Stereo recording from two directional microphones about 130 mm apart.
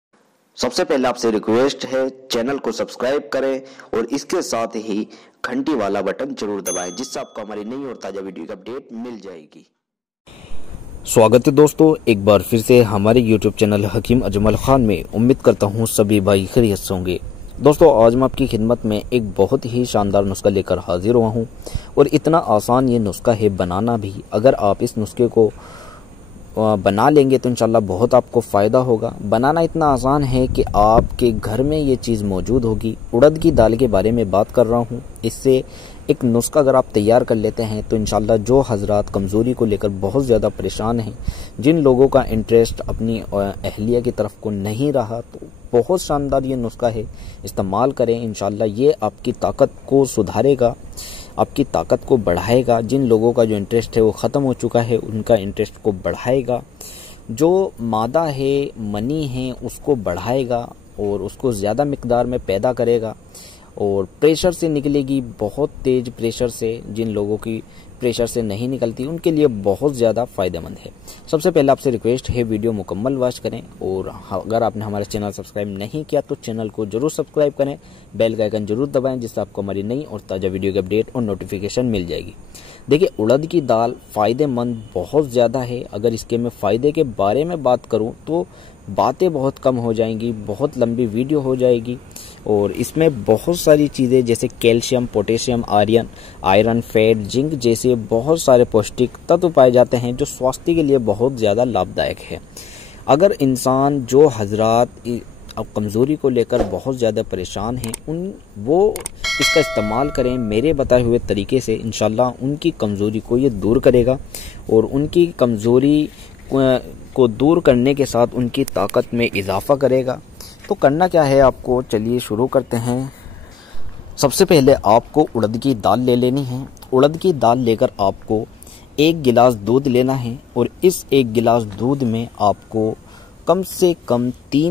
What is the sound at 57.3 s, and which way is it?
A man's voice, 40° left (ahead or behind).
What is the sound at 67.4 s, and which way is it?
Speech, 35° left (ahead or behind).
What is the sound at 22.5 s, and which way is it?
A man's voice, 35° left (ahead or behind).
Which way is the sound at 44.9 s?
30° left (ahead or behind).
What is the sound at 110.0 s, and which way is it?
Speech, 45° left (ahead or behind).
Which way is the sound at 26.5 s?
30° left (ahead or behind).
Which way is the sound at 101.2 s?
45° left (ahead or behind).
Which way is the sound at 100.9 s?
30° left (ahead or behind).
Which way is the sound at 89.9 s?
45° left (ahead or behind).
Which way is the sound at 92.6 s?
55° left (ahead or behind).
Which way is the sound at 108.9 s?
Centre (ahead or behind).